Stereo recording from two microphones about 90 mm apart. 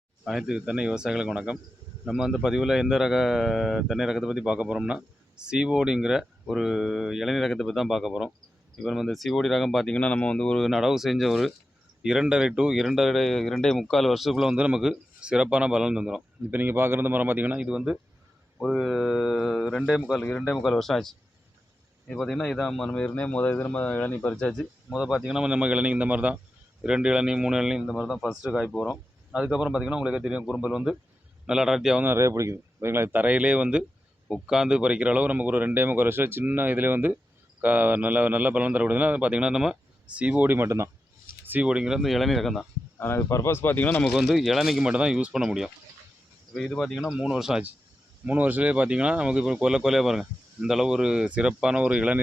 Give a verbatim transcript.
அனைத்து தென்னை விவசாயிகளுக்கு வணக்கம். நம்ம வந்து பதிவில் எந்த ரக தென்னை ரகத்தை பற்றி பார்க்க போகிறோம்னா, சிஓடிங்கிற ஒரு இளநீர் ரகத்தை பற்றி தான் பார்க்க போகிறோம். இப்போ நம்ம இந்த சிஓடி ரகம் பார்த்திங்கன்னா, நம்ம வந்து ஒரு நடவு செஞ்ச ஒரு இரண்டரை டு இரண்டரை இரண்டே முக்கால் வருஷத்துக்குள்ளே வந்து நமக்கு சிறப்பான பலன் வந்துடும். இப்போ நீங்கள் பார்க்குறது மரம் பார்த்திங்கன்னா, இது வந்து ஒரு ரெண்டே முக்கால் இரண்டே முக்கால் வருஷம் ஆச்சு. இது பார்த்திங்கன்னா, இதான் நம்ம ஏற்கனவே முதல் இது நம்ம இளநீ பறிச்சாச்சு. முதல் பார்த்திங்கன்னா நம்ம இளநீ இந்த மாதிரி தான், ரெண்டு இளநீ மூணு இளநீ இந்த மாதிரி தான் ஃபஸ்ட்டு காய் போகிறோம். அதுக்கப்புறம் பார்த்திங்கன்னா உங்களுக்கே தெரியும், குறும்பல் வந்து நல்லா அடர்த்தியாக நிறைய பிடிக்குது. சரிங்களா, தரையிலே வந்து உட்காந்து பறிக்கிற அளவு நமக்கு ஒரு ரெண்டே முக்கால் வருஷம் சின்ன இதில் வந்து கா நல்ல நல்ல பலன் தரப்படுதுன்னா அது பார்த்திங்கன்னா நம்ம சிஓடி மட்டும்தான். சிஓடிங்கிறது இளநீ ரகம் தான். ஆனால் இது பர்பஸ் பார்த்திங்கன்னா நமக்கு வந்து இளநீக்கு மட்டும் தான் யூஸ் பண்ண முடியும். இப்போ இது பார்த்திங்கன்னா மூணு வருஷம் ஆச்சு. மூணு வருஷத்துலேயே பார்த்திங்கன்னா நமக்கு இப்போ கொல்ல கொல்லையாக பாருங்கள், இந்தளவு ஒரு சிறப்பான ஒரு இளநீர்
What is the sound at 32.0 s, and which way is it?
Speech, 30° right (ahead or behind).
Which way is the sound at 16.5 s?
25° right (ahead or behind).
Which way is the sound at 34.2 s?
5° right (ahead or behind).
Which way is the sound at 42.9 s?
25° left (ahead or behind).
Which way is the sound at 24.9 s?
10° right (ahead or behind).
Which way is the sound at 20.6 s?
Centre (ahead or behind).